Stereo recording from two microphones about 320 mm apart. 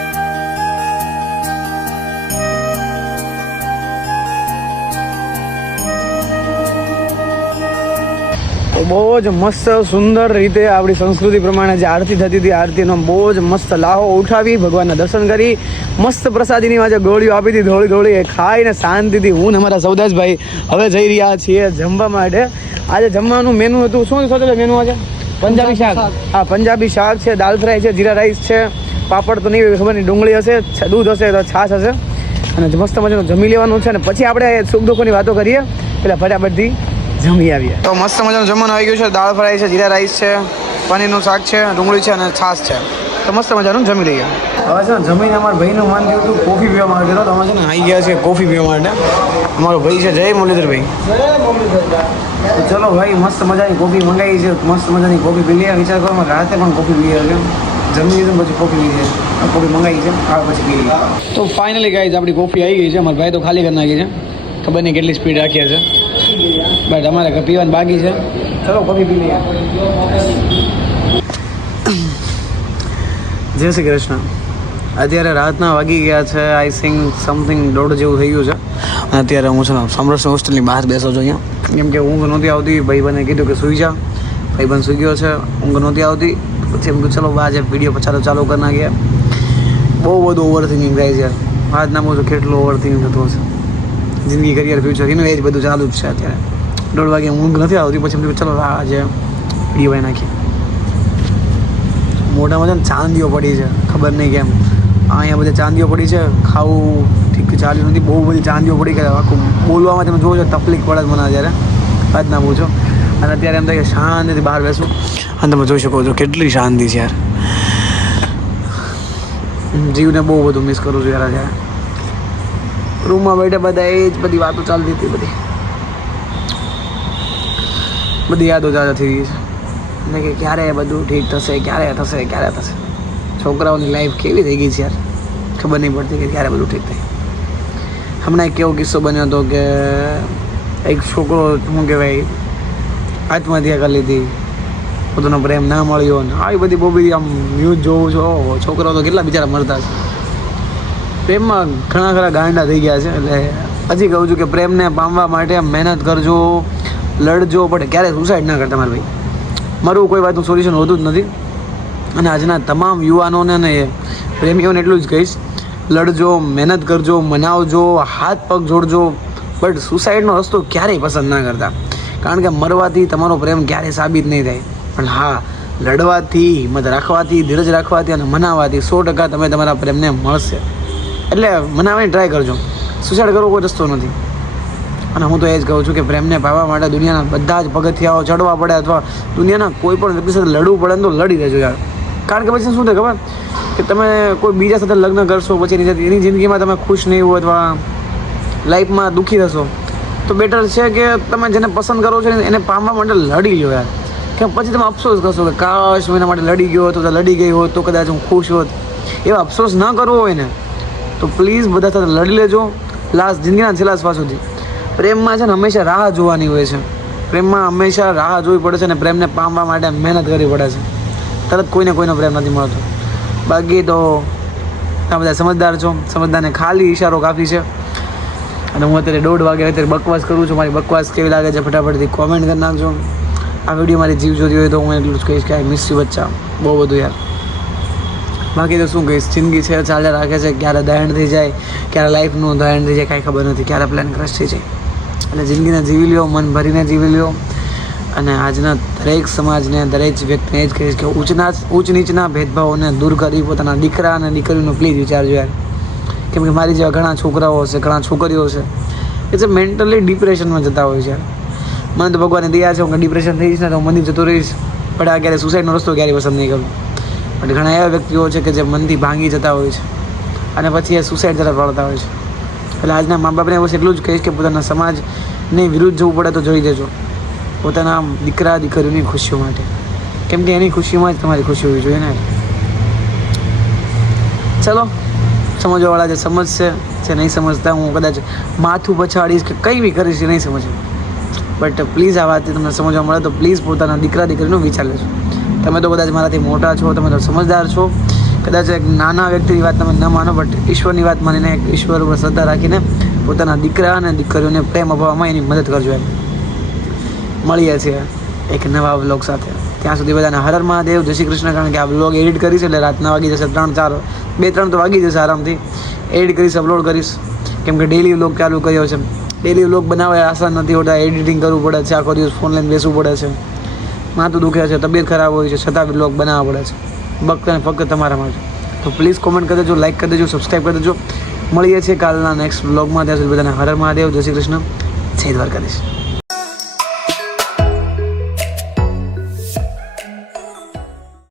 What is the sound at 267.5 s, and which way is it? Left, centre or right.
Speech, centre.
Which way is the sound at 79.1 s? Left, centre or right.
Centre.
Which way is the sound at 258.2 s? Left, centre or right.
Centre.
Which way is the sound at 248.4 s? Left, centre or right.
Centre.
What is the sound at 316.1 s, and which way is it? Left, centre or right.
Speech, centre.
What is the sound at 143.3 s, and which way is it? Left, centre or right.
A man's voice, centre.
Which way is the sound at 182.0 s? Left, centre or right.
Centre.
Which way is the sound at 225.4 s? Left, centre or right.
Centre.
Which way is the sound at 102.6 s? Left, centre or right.
Centre.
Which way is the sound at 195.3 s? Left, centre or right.
Centre.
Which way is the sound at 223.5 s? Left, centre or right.
Centre.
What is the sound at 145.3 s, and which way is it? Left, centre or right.
A man's voice, centre.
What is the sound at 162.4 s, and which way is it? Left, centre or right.
Speech, centre.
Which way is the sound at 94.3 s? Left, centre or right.
Centre.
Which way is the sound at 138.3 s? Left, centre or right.
Centre.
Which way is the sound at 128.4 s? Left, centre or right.
Centre.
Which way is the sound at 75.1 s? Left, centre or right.
Centre.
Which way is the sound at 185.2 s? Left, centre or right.
Centre.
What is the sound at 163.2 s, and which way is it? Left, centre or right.
Speech, centre.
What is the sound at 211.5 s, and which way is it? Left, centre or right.
A man's voice, centre.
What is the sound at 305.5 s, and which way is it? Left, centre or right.
Speech, centre.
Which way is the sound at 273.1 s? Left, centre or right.
Centre.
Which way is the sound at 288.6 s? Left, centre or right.
Centre.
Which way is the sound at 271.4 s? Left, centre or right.
Centre.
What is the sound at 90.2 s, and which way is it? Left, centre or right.
Speech, centre.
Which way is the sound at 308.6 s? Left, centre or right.
Centre.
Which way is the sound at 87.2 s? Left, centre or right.
Centre.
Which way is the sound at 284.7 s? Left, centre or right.
Centre.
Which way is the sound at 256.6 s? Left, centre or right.
Centre.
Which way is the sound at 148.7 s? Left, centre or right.
Centre.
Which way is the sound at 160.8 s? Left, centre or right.
Centre.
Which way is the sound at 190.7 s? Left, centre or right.
Centre.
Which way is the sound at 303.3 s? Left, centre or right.
Centre.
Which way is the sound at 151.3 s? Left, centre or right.
Centre.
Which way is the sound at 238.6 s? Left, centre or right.
Centre.